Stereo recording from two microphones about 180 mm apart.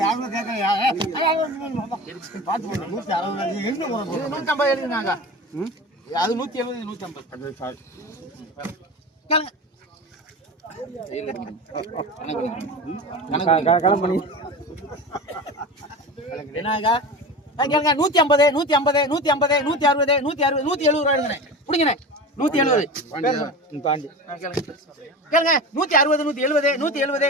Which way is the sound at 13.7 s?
35° left (ahead or behind).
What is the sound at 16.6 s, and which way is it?
A man's voice, 30° left (ahead or behind).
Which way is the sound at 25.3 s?
50° left (ahead or behind).